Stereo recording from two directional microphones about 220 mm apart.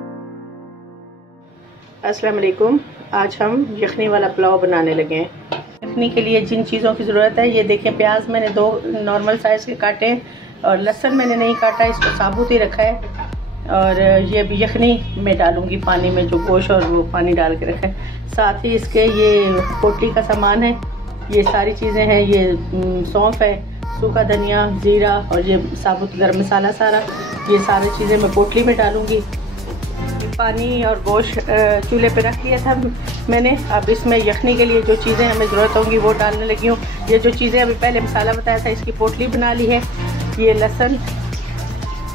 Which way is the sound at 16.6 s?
15° right (ahead or behind).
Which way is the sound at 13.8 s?
15° right (ahead or behind).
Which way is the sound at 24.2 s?
15° right (ahead or behind).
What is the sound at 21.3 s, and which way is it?
Speech, 15° right (ahead or behind).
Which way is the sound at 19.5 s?
Centre (ahead or behind).